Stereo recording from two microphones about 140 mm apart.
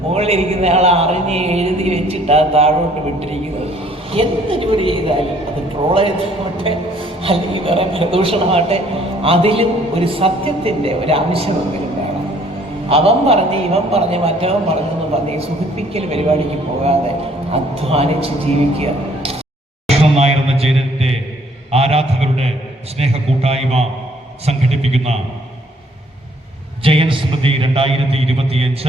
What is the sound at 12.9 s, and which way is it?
A man's voice, 45° right (ahead or behind).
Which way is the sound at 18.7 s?
45° right (ahead or behind).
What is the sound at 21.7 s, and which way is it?
A man's voice, 45° right (ahead or behind).